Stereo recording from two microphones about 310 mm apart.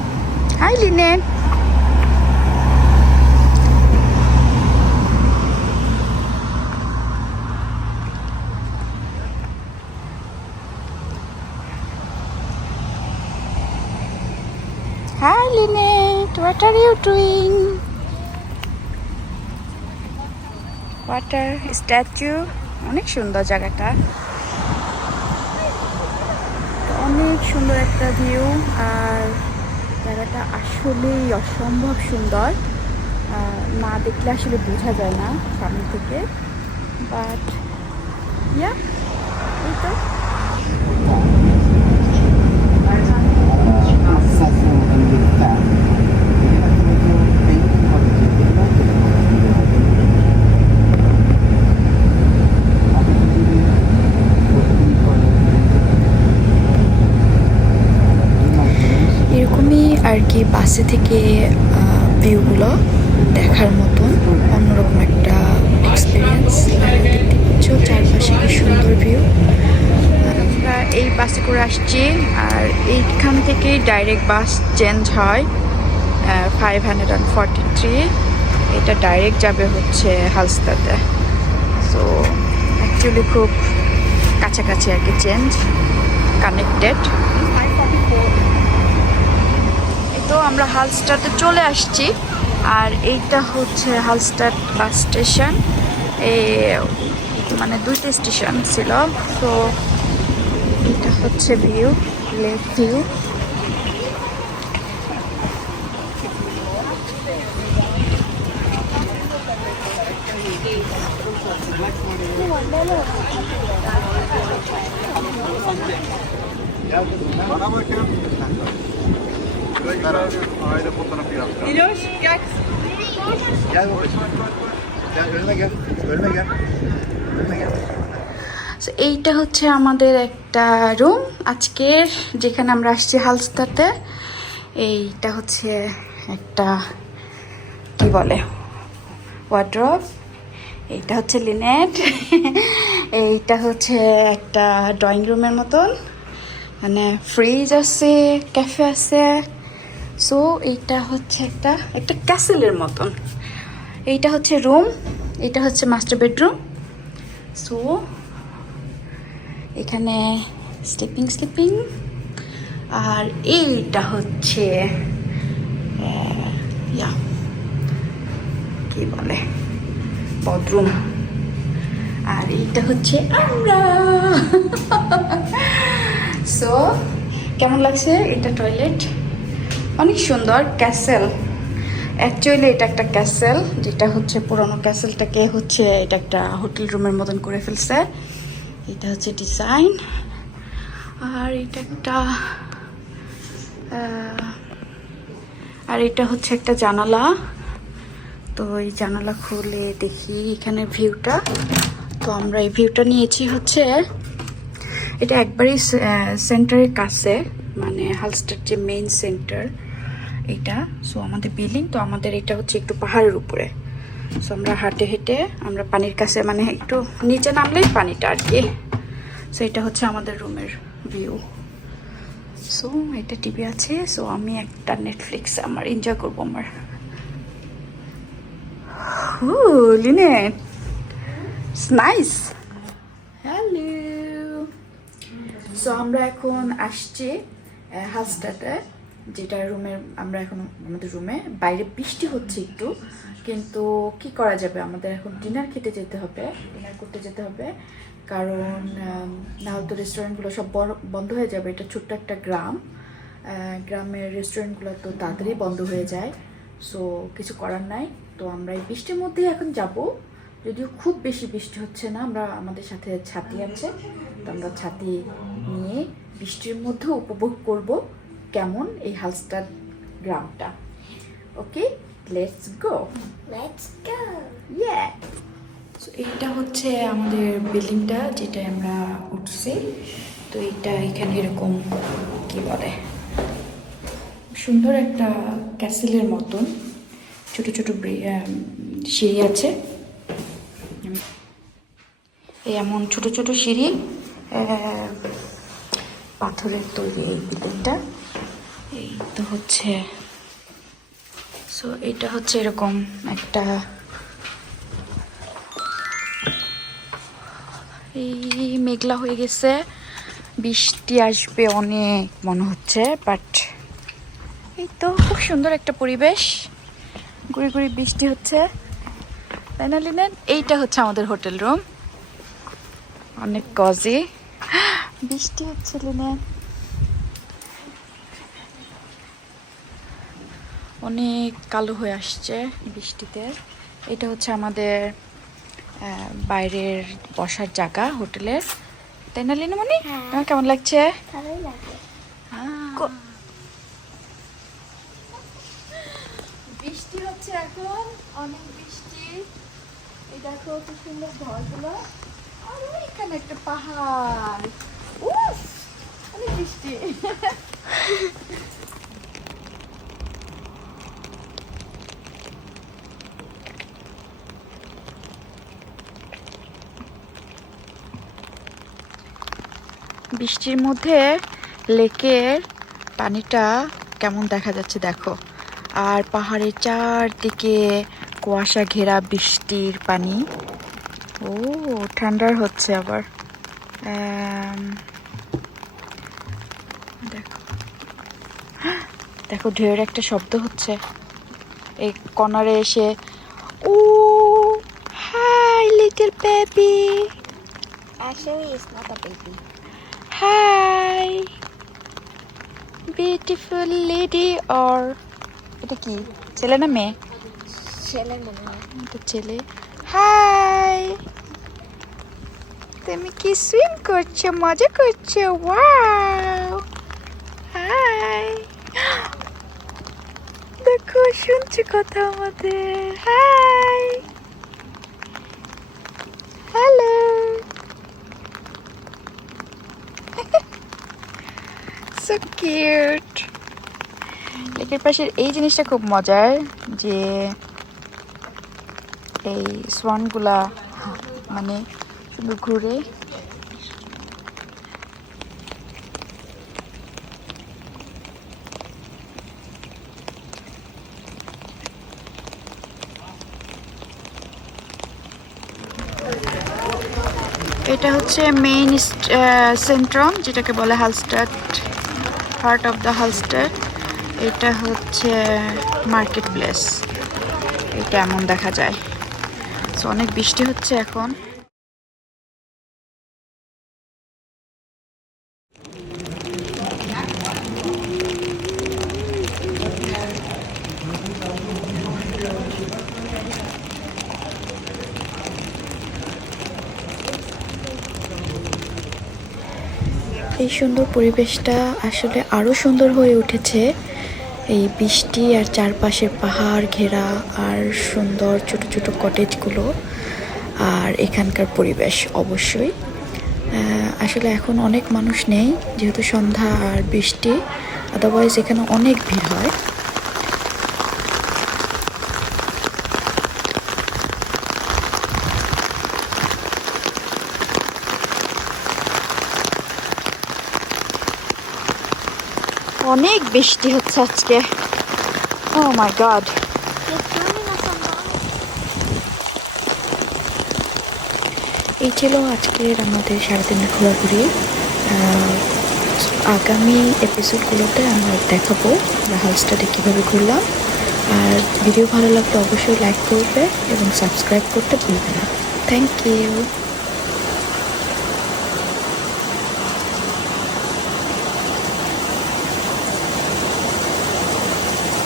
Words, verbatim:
Hi, Lynette. Hi, Lynette. What are you doing? Water statue. অনেক সুন্দর জায়গাটা, অনেক সুন্দর একটা ভিউ। আর জায়গাটা আসলেই অসম্ভব সুন্দর, না দেখলে আসলে বোঝা যায় না সামনে থেকে। বাট ইয়া, এই তো এরকমই আর কি। বাসে থেকে ভিউগুলো দেখার মতন অন্যরকম একটা এক্সপিরিয়েন্স। দেখতে পাচ্ছ চারপাশে কি সুন্দর ভিউ। আমরা এই বাসে করে আসছি, আর এইখান থেকে ডাইরেক্ট বাস চেঞ্জ হয় five hundred and forty three. এটা ডাইরেক্ট যাবে হচ্ছে হালস্তাতে। সো অ্যাকচুয়ালি খুব কাছাকাছি আর কি, চেঞ্জ কানেক্টেড। তো আমরা হালস্টাতে চলে আসছি, আর এইটা হচ্ছে হালস্টাট বাস স্টেশন। এই মানে দুইটা স্টেশন ছিল। তো এটা হচ্ছে view, lake view. İloş gel. Gel babacığım. Gel önüme gel. Önüme gel. Önüme gel. এইটা হচ্ছে আমাদের একটা রুম আজকের, যেখানে আমরা আসছি হালস্তাতে। এইটা হচ্ছে একটা কি বলে ওয়ার্ড্রপ। এইটা হচ্ছে লিনেট। এইটা হচ্ছে একটা ড্রয়িং রুমের মতন, মানে ফ্রিজ আছে, ক্যাফে আছে। সো এইটা হচ্ছে একটা একটা ক্যাসেলের মতন। এইটা হচ্ছে রুম, এইটা হচ্ছে মাস্টার বেডরুম। সো এখানে স্লিপিং স্লিপিং আর এইটা হচ্ছে ইয়া কি বলে বাথরুম। আর এইটা হচ্ছে আমরা। সো কেমন লাগছে? এটা টয়লেট অনেক সুন্দর। ক্যাসেল, অ্যাকচুয়ালি এটা একটা ক্যাসেল, যেটা হচ্ছে পুরোনো ক্যাসেলটাকে হচ্ছে এটা একটা হোটেল রুমের মতন করে ফেলছে। এটা হচ্ছে ডিজাইন। আর এটা একটা আর এটা হচ্ছে একটা জানালা। তো এই জানালা খুলে দেখি এখানে ভিউটা। তো আমরা এই ভিউটা নিয়েছি হচ্ছে, এটা একবারই সেন্টারের কাছে, মানে হালস্টার যে মেইন সেন্টার এটা। সো আমাদের বিল্ডিং, তো আমাদের এটা হচ্ছে একটু পাহাড়ের উপরে। সো আমরা হাঁটে হেঁটে আমরা পানির কাছে, মানে একটু নিচে নামলেই পানিটা আর কি। সো এটা হচ্ছে আমাদের রুমের ভিউ। সো এটা টিভি আছে। সো আমি একটা নেটফ্লিক্স আমার এনজয় করবো আমার। ও Linate, it's nice. Hello. So আমরা এখন আসছি হালস্টাতে, যেটা রুমের, আমরা এখন আমাদের রুমে। বাইরে বৃষ্টি হচ্ছে একটু, কিন্তু কি করা যাবে, আমাদের এখন ডিনার খেতে যেতে হবে, ডিনার করতে যেতে হবে। কারণ না হয়তো রেস্টুরেন্টগুলো সব বন্ধ হয়ে যাবে। এটা ছোট্ট একটা গ্রাম, গ্রামের রেস্টুরেন্টগুলো তো তাড়াতাড়ি বন্ধ হয়ে যায়। সো কিছু করার নাই। তো আমরা এই বৃষ্টির মধ্যেই এখন যাব, যদিও খুব বেশি বৃষ্টি হচ্ছে না। আমরা আমাদের সাথে ছাতি আছে, তো আমরা ছাতি নিয়ে বৃষ্টির মধ্যেও উপভোগ করব কেমন এই হালস্টাট গ্রামটা। ওকে, let's go let's go yeah. So এইটা হচ্ছে আমাদের বিল্ডিংটা, যেটা আমরা উঠছি। তো এইটা এখানে এরকম কি বলে সুন্দর একটা ক্যাসেলের মতন ছোট ছোট সিঁড়ি আছে। এমন ছোট ছোট সিঁড়ি, পাথরের তৈরি এই বিল্ডিংটা। এই তো হচ্ছে, সো এটা হচ্ছে এরকম একটা, এই মেঘলা হয়ে গেছে, বৃষ্টি আসবে অনেক মনে হচ্ছে, বাট এই তো খুব সুন্দর একটা পরিবেশ, গুড়ি গুড়ি বৃষ্টি হচ্ছে, তাই না লিনেন? এইটা হচ্ছে আমাদের হোটেল রুম, অনেক কজি, বৃষ্টি হচ্ছে লিনেন, অনেক কালো হয়ে আসছে বৃষ্টিতে। এটা হচ্ছে আমাদের বাইরের বসার জায়গা হোটেলের, তাই না লিনামণি? তোমার কেমন লাগছে? ভালোই লাগে। বৃষ্টি হচ্ছে এখন, অনেক বৃষ্টি। এই দেখো কি সুন্দর ঘরগুলো, আর এখানে একটা পাহাড়, অনেক বৃষ্টি। বৃষ্টির মধ্যে লেকের পানিটা কেমন দেখা যাচ্ছে দেখো, আর পাহাড়ের চারদিকে কুয়াশা ঘেরা বৃষ্টির পানি। ও ঠান্ডার হচ্ছে আবার, দেখো দেখো ঢেউয়ের একটা শব্দ হচ্ছে এই কর্নারে এসে। ও high little baby, actually it's not a baby. Hi beautiful lady, or এটা কি ছেলে না মেয়ে? ছেলে মনে হয়, এটা ছেলে। হাই, তুমি কি সুইম করছো, মজা করছো? ওয়াও, হাই, দেখো শুনছে কথা আমাদের। High, hello. So cute. লেকের পাশের এই জিনিসটা খুব মজার, যে এই সোয়ানগুলা মানে শুধু ঘুরে। এটা হচ্ছে মেইন সেন্ট্রাম, যেটাকে বলে হালস্টাড, হার্ট অফ দ্য হালস্টাড। এটা হচ্ছে মার্কেট প্লেস, এটা এমন দেখা যায়। সো অনেক বৃষ্টি হচ্ছে এখন। এই সুন্দর পরিবেশটা আসলে আরো সুন্দর হয়ে উঠেছে এই বৃষ্টি আর চারপাশের পাহাড় ঘেরা আর সুন্দর ছোট ছোট কটেজগুলো আর এখানকার পরিবেশ। অবশ্যই আসলে এখন অনেক মানুষ নেই যেহেতু সন্ধ্যা আর বৃষ্টি, আদারওয়াইজ এখানে অনেক ভিড় হয়। অনেক বৃষ্টি হচ্ছে আজকে। ও মাই গড, এই ছিল আজকের আমাদের সারাদিনের ঘোরাঘুরি। আগামী এপিসোডগুলোতে আমরা দেখাবো আমরা হালস্টাডে কীভাবে ঘুরলাম। আর ভিডিও ভালো লাগলে অবশ্যই লাইক করবে এবং সাবস্ক্রাইব করতে ভুলবে না। Thank you.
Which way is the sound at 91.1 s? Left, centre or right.
Centre.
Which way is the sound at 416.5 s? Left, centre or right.
Centre.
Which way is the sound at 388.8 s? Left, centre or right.
Centre.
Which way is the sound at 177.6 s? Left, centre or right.
Left.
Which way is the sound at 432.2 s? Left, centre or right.
Centre.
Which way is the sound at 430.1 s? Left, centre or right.
Centre.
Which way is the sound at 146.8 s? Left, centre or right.
Left.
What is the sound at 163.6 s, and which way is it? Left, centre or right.
A woman's voice, centre.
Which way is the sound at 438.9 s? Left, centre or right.
Centre.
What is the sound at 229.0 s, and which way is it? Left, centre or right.
Speech, centre.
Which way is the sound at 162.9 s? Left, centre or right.
Left.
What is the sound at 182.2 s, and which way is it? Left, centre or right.
Female singing, centre.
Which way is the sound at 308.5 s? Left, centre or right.
Centre.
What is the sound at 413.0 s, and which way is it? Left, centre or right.
Speech, centre.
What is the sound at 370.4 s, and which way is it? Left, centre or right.
Speech, centre.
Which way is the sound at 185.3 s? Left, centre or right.
Left.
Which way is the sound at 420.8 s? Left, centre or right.
Centre.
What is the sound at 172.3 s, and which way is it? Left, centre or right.
Female singing, centre.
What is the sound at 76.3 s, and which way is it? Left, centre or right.
Vehicle, centre.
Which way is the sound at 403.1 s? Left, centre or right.
Centre.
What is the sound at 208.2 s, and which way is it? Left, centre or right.
A woman's voice, centre.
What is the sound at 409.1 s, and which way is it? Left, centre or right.
Speech, centre.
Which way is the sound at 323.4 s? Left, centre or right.
Centre.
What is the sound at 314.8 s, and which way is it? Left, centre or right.
Speech, centre.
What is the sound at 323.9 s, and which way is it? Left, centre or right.
Speech, centre.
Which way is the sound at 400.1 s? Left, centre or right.
Centre.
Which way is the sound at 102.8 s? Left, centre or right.
Centre.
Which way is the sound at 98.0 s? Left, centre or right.
Centre.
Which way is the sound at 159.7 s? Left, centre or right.
Centre.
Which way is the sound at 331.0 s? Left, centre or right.
Centre.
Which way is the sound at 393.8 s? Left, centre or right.
Centre.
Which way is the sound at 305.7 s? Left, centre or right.
Centre.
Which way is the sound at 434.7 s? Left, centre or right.
Centre.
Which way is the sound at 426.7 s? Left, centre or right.
Centre.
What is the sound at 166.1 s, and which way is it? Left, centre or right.
Vehicle, centre.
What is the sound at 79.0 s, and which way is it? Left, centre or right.
Speech, centre.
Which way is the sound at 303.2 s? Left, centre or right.
Centre.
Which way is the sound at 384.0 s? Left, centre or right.
Centre.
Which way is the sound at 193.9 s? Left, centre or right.
Centre.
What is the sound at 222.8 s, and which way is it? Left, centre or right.
Speech, centre.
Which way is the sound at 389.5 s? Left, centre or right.
Centre.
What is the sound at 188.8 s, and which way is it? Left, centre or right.
A woman's voice, left.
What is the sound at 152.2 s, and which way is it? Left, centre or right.
A woman's voice, centre.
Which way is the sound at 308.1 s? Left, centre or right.
Centre.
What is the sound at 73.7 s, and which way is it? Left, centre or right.
Speech, centre.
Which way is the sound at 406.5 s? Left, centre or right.
Centre.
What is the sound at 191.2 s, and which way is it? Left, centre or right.
A woman's voice, centre.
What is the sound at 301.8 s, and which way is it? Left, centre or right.
Speech, centre.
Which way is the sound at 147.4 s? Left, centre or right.
Centre.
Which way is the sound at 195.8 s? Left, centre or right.
Centre.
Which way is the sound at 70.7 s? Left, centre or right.
Centre.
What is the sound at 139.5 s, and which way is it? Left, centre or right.
A woman's voice, centre.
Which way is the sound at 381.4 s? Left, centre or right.
Centre.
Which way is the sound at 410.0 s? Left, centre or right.
Centre.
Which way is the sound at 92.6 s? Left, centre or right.
Centre.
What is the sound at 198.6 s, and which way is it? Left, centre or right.
A woman's voice, centre.